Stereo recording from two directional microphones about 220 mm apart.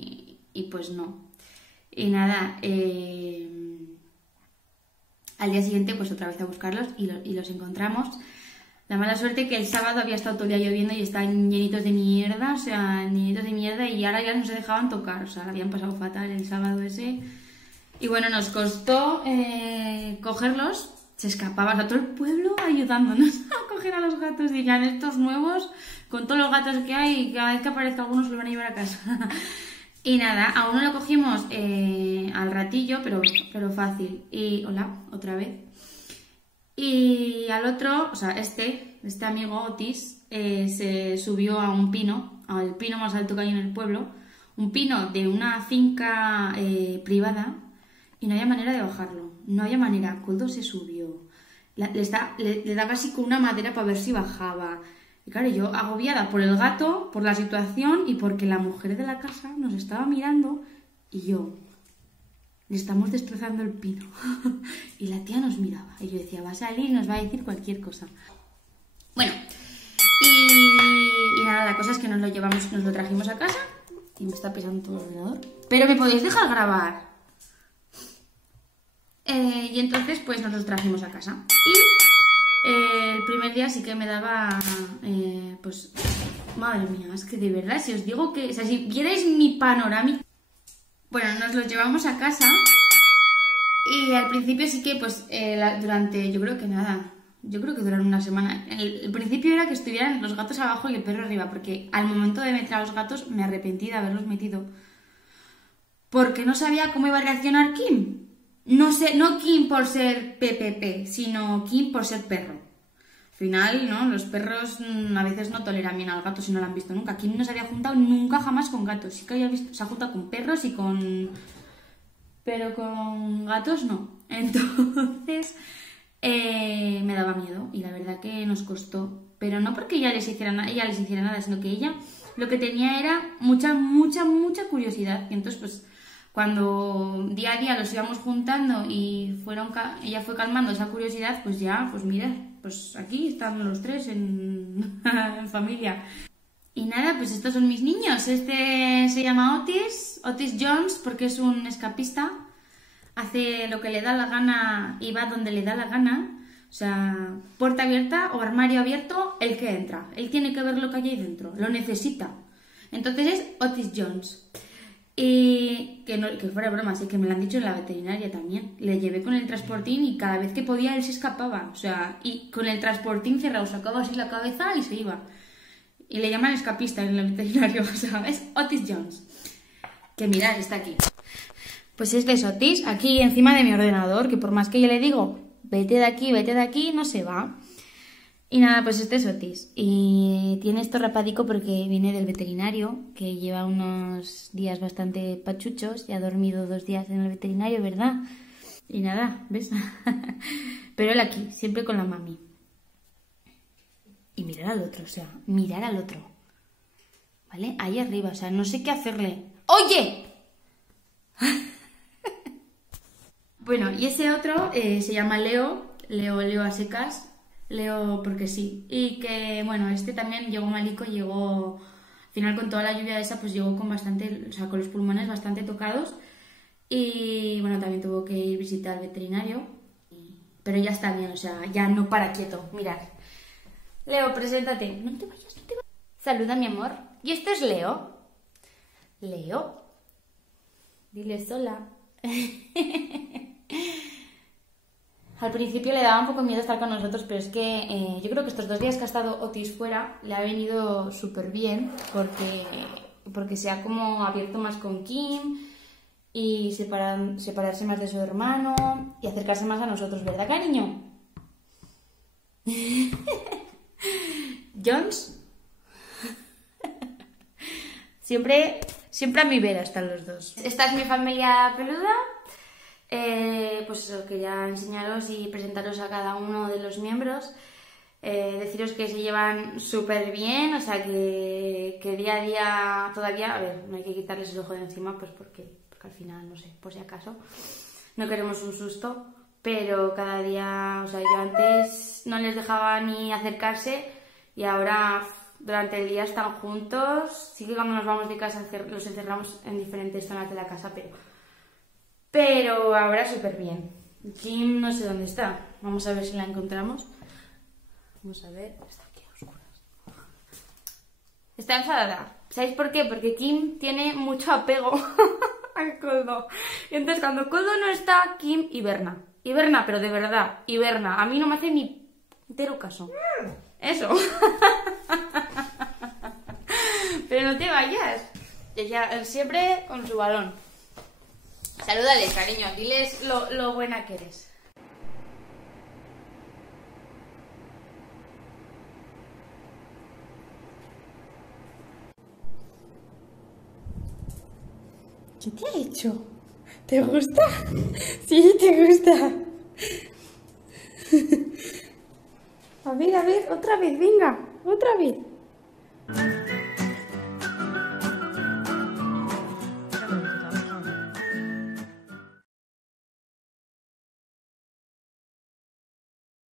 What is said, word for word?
y, y pues no. Y nada, eh, al día siguiente pues otra vez a buscarlos y, lo, y los encontramos. La mala suerte que el sábado había estado todo el día lloviendo y estaban llenitos de mierda, o sea, llenitos de mierda, y ahora ya no se dejaban tocar, o sea, habían pasado fatal el sábado ese. Y bueno, nos costó eh, cogerlos, se escapaban a todo el pueblo ayudándonos a coger a los gatos. Digan, estos nuevos, con todos los gatos que hay, cada vez que aparezca algunos lo van a llevar a casa. Y nada, a uno lo cogimos eh, al ratillo, pero, pero fácil. Y hola, otra vez. Y al otro, o sea, este, este amigo Otis, eh, se subió a un pino, al pino más alto que hay en el pueblo, un pino de una finca eh, privada, y no había manera de bajarlo, no había manera. Coldo se subió, le, le, está, le, le daba así con una madera para ver si bajaba. Y claro, yo agobiada por el gato, por la situación y porque la mujer de la casa nos estaba mirando, y yo... le estamos destrozando el pino. Y la tía nos miraba. Y yo decía, va a salir y nos va a decir cualquier cosa. Bueno, y, y nada, la cosa es que nos lo llevamos, nos lo trajimos a casa. Y me está pesando todo el ordenador. Pero me podéis dejar grabar. Eh, y entonces pues nos los trajimos a casa. Y eh, el primer día sí que me daba, eh, pues, madre mía, es que de verdad, si os digo que, o sea, si vierais mi panorámica. Bueno, nos los llevamos a casa y al principio sí que, pues, eh, la, durante, yo creo que nada, yo creo que duraron una semana. El, el principio era que estuvieran los gatos abajo y el perro arriba, porque al momento de meter a los gatos me arrepentí de haberlos metido. Porque no sabía cómo iba a reaccionar Kim. No sé, no Kim por ser P P P, sino Kim por ser perro. Al final, ¿no? Los perros mmm, a veces no toleran bien al gato si no lo han visto nunca. Kim no se había juntado nunca jamás con gatos. Sí que había visto, se ha juntado con perros y con... pero con gatos no. Entonces, eh, me daba miedo y la verdad que nos costó. Pero no porque ella les hiciera nada, ella les hiciera nada, sino que ella lo que tenía era mucha, mucha, mucha curiosidad. Y entonces, pues, cuando día a día los íbamos juntando y fueron ella fue calmando esa curiosidad, pues ya, pues mira, pues aquí están los tres en, en familia. Y nada, pues estos son mis niños. Este se llama Otis, Otis Jones, porque es un escapista. Hace lo que le da la gana y va donde le da la gana. O sea, puerta abierta o armario abierto, el que entra. Él tiene que ver lo que hay ahí dentro, lo necesita. Entonces es Otis Jones. Y que, no, que fuera broma, así que me lo han dicho en la veterinaria también. Le llevé con el transportín y cada vez que podía él se escapaba. O sea, y con el transportín cerrado sacaba así la cabeza y se iba. Y le llaman escapista en el veterinario, o sea, es Otis Jones. Que mirad, está aquí. Pues este es Otis, aquí encima de mi ordenador, que por más que yo le digo, vete de aquí, vete de aquí, no se va. Y nada, pues este es Otis. Y tiene esto rapadico porque viene del veterinario, que lleva unos días bastante pachuchos y ha dormido dos días en el veterinario, ¿verdad? Y nada, ¿ves? Pero él aquí, siempre con la mami. Y mirar al otro, o sea, mirar al otro. ¿Vale? Ahí arriba, o sea, no sé qué hacerle. ¡Oye! Bueno, y ese otro eh, se llama Leo. Leo, Leo a secas. Leo porque sí. Y que, bueno, este también llegó malico, llegó... Al final con toda la lluvia esa, pues llegó con bastante... O sea, con los pulmones bastante tocados. Y, bueno, también tuvo que ir a visitar al veterinario. Pero ya está bien, o sea, ya no para quieto. Mirad. Leo, preséntate. No te vayas, no te vayas. Saluda, mi amor. Y este es Leo. Leo. Dile sola. Al principio le daba un poco miedo estar con nosotros, pero es que eh, yo creo que estos dos días que ha estado Otis fuera le ha venido súper bien porque, porque se ha como abierto más con Kim y separar, separarse más de su hermano y acercarse más a nosotros, ¿verdad, cariño? Jones. Siempre, siempre a mi vera están los dos. Esta es mi familia peluda. Eh, pues eso, quería enseñaros y presentaros a cada uno de los miembros. Eh, deciros que se llevan súper bien, o sea que, que día a día todavía, a ver, no hay que quitarles el ojo de encima, pues porque, porque al final, no sé, por si acaso, no queremos un susto, pero cada día, o sea, yo antes no les dejaba ni acercarse y ahora durante el día están juntos. Sí que cuando nos vamos de casa los encerramos en diferentes zonas de la casa, pero... Pero ahora súper bien. Kim no sé dónde está. Vamos a ver si la encontramos. Vamos a ver. Está aquí a oscuras. Está enfadada. ¿Sabéis por qué? Porque Kim tiene mucho apego al Coldo. Y entonces cuando Coldo no está, Kim hiberna. Hiberna, pero de verdad, hiberna. A mí no me hace ni entero caso. Eso. Pero no te vayas. Ella siempre con su balón. Salúdales, cariño, diles lo, lo buena que eres. ¿Qué te ha hecho? ¿Te gusta? Sí, te gusta. A ver, a ver, otra vez, venga, otra vez.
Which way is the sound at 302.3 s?
10° right (ahead or behind).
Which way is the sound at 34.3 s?
5° right (ahead or behind).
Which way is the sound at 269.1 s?
Centre (ahead or behind).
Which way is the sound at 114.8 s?
5° right (ahead or behind).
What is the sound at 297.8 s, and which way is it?
A woman's voice, 5° right (ahead or behind).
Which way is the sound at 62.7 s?
Centre (ahead or behind).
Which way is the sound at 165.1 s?
5° right (ahead or behind).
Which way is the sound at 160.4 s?
5° right (ahead or behind).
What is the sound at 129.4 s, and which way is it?
A woman's voice, 5° right (ahead or behind).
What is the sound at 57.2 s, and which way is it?
A woman's voice, centre (ahead or behind).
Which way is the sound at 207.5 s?
Centre (ahead or behind).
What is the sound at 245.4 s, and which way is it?
A woman's voice, 10° right (ahead or behind).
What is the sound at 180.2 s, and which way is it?
Speech, centre (ahead or behind).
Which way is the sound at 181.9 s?
Centre (ahead or behind).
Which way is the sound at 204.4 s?
10° left (ahead or behind).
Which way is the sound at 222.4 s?
5° right (ahead or behind).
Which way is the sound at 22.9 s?
Centre (ahead or behind).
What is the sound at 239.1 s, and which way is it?
A woman's voice, centre (ahead or behind).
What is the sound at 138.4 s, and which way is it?
A woman's voice, centre (ahead or behind).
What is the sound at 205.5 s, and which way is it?
A woman's voice, centre (ahead or behind).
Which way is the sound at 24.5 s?
5° right (ahead or behind).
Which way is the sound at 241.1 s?
5° right (ahead or behind).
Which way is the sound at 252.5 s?
15° right (ahead or behind).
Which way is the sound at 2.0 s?
5° right (ahead or behind).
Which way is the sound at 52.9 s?
5° right (ahead or behind).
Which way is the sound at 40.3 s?
Centre (ahead or behind).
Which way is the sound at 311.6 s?
5° right (ahead or behind).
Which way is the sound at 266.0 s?
Centre (ahead or behind).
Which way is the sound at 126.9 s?
Centre (ahead or behind).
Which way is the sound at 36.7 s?
Centre (ahead or behind).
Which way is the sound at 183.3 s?
5° left (ahead or behind).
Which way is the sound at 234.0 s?
15° right (ahead or behind).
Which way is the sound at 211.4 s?
Centre (ahead or behind).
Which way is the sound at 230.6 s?
5° right (ahead or behind).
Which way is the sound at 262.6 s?
20° right (ahead or behind).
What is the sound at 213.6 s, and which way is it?
A woman's voice, 5° right (ahead or behind).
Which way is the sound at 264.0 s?
5° right (ahead or behind).